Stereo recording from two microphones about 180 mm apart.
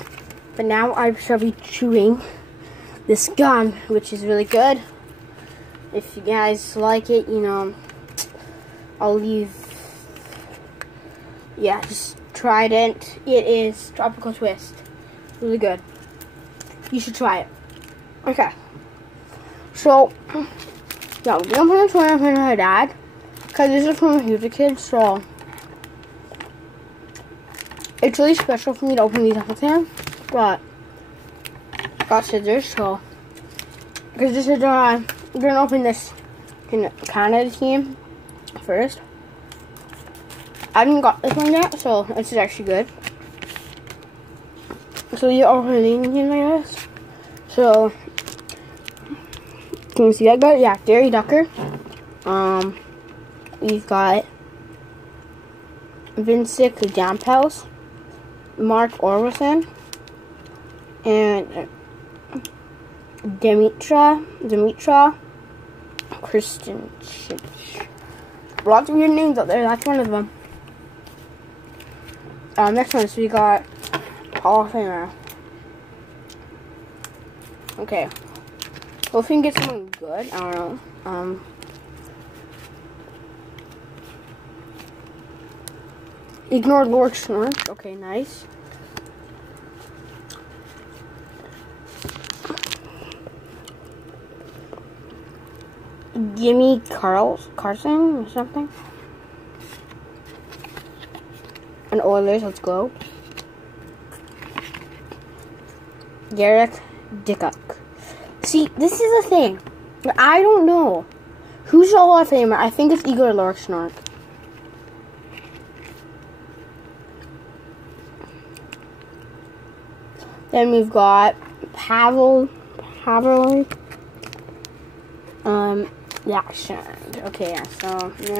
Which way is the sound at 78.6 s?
5° right (ahead or behind).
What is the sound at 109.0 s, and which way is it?
Speech, 25° left (ahead or behind).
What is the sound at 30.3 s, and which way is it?
Speech, 5° left (ahead or behind).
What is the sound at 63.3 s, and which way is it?
A woman's voice, 5° left (ahead or behind).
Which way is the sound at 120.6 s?
Centre (ahead or behind).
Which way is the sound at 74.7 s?
15° right (ahead or behind).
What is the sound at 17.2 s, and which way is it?
Speech, 5° right (ahead or behind).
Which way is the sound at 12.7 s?
20° right (ahead or behind).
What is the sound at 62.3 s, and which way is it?
Speech, 15° right (ahead or behind).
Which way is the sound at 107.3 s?
Centre (ahead or behind).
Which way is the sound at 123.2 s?
20° left (ahead or behind).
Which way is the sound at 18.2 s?
20° right (ahead or behind).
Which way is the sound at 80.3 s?
5° right (ahead or behind).